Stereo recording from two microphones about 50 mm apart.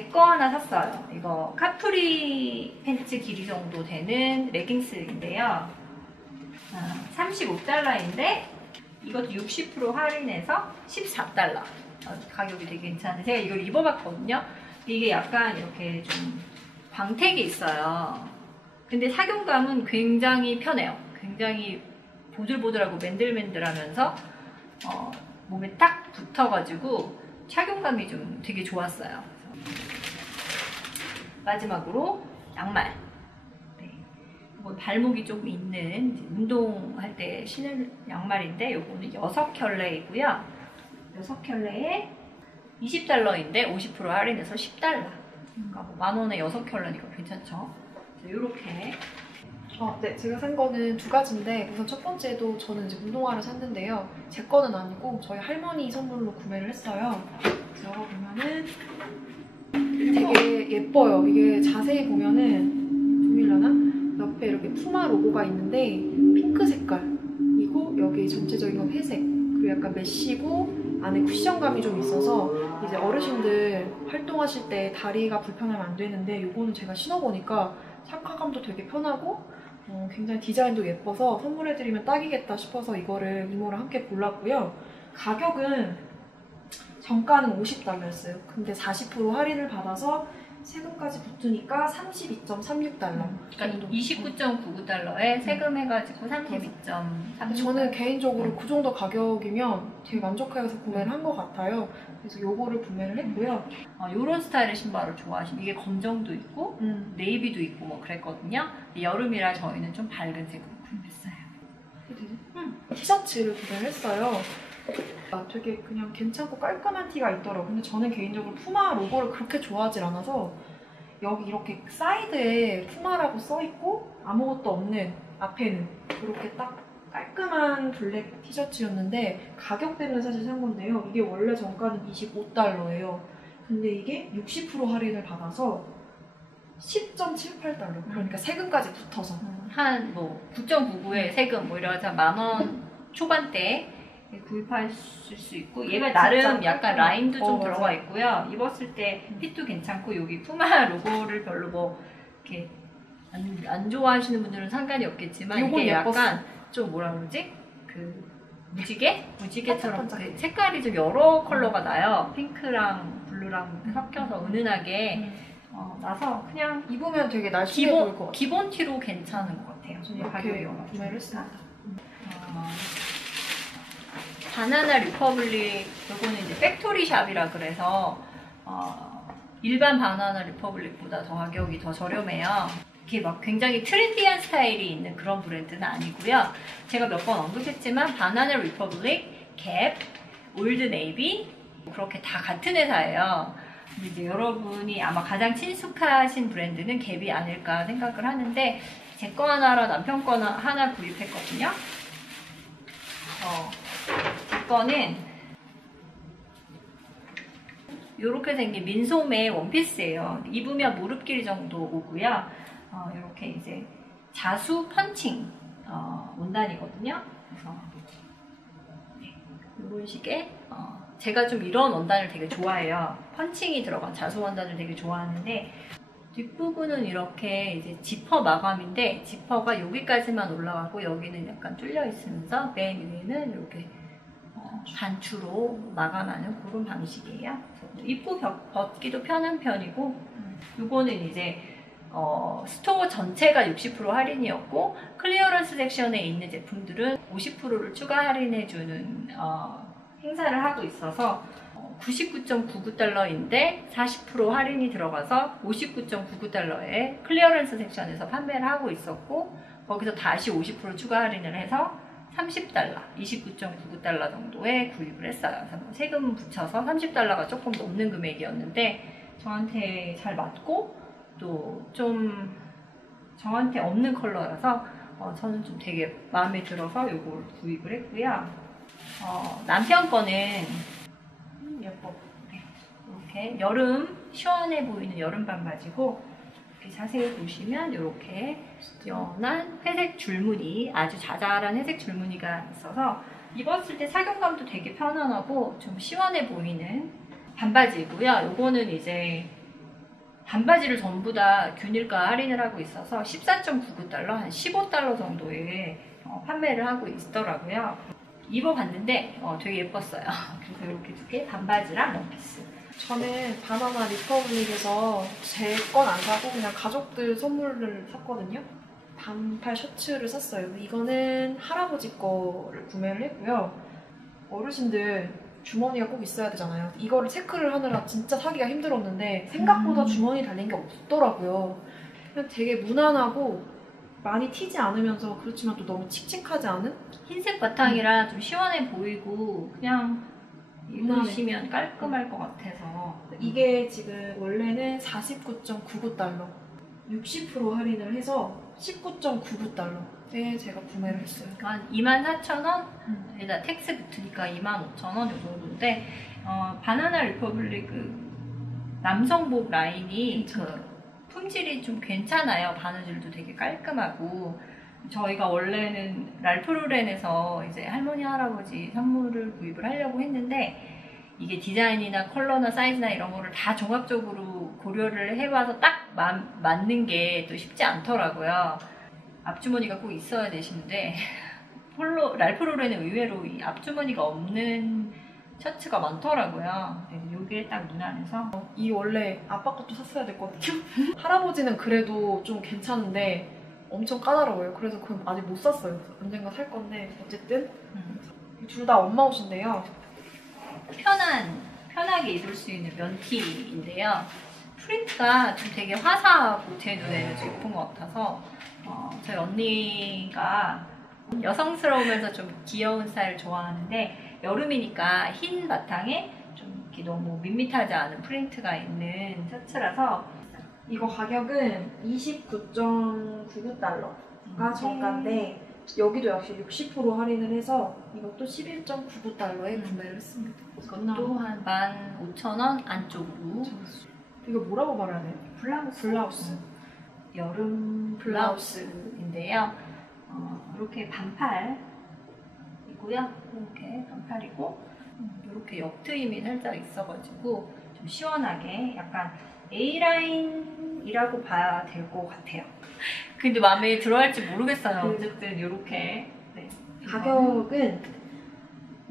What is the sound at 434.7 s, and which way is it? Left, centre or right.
A woman's voice, centre.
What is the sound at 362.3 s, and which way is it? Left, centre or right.
A woman's voice, centre.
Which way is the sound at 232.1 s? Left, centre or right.
Centre.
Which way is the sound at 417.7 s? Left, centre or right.
Centre.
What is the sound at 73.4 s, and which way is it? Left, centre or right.
A woman's voice, right.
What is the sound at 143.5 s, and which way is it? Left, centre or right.
A woman's voice, centre.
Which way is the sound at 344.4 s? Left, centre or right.
Centre.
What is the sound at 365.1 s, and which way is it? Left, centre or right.
A man's voice, centre.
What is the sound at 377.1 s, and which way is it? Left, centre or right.
A woman's voice, left.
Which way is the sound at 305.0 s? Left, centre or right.
Centre.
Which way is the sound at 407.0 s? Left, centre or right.
Centre.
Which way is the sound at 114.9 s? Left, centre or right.
Centre.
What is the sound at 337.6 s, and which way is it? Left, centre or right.
A woman's voice, centre.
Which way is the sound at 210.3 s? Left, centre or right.
Centre.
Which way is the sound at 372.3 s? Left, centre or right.
Centre.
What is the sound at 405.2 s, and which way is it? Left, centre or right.
A woman's voice, centre.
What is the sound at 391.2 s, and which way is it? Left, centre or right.
A woman's voice, centre.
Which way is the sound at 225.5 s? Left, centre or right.
Centre.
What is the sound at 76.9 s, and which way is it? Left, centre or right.
A woman's voice, right.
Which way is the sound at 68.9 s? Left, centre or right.
Centre.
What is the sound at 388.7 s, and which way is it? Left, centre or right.
A woman's voice, right.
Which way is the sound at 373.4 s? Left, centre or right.
Centre.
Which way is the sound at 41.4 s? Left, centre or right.
Centre.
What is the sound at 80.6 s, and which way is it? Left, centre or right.
A woman's voice, right.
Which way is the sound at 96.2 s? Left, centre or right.
Centre.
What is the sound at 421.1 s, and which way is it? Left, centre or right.
A woman's voice, centre.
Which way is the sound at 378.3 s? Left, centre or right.
Centre.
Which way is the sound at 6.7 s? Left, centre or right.
Centre.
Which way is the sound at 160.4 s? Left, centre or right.
Centre.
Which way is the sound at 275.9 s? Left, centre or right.
Centre.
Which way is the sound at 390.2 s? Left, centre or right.
Centre.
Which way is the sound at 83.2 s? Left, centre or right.
Centre.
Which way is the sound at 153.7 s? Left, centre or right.
Centre.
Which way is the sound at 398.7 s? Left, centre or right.
Centre.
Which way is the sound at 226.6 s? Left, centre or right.
Centre.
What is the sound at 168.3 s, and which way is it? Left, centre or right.
Speech, centre.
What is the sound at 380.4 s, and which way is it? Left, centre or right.
A woman's voice, centre.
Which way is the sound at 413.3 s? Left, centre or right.
Centre.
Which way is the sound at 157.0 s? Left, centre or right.
Centre.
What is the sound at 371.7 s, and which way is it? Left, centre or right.
A woman's voice, centre.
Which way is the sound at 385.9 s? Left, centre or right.
Centre.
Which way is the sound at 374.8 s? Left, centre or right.
Centre.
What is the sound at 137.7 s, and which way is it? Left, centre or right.
A woman's voice, centre.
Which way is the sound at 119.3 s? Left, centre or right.
Right.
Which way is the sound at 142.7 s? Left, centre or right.
Centre.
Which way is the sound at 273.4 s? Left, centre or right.
Centre.